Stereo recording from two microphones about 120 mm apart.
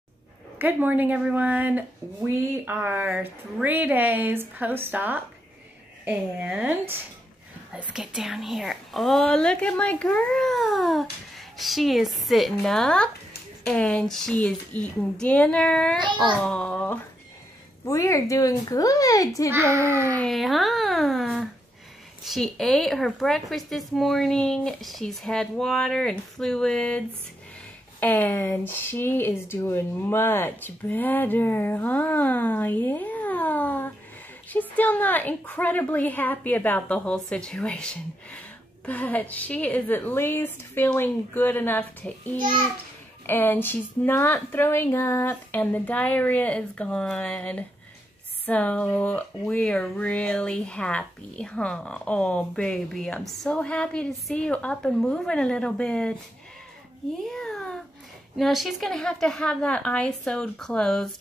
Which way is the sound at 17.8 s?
25° left (ahead or behind).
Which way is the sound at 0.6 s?
15° right (ahead or behind).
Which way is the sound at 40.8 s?
15° left (ahead or behind).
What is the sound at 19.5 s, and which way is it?
A child's voice, 25° right (ahead or behind).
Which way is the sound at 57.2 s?
5° left (ahead or behind).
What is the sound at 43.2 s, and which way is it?
Speech, 15° left (ahead or behind).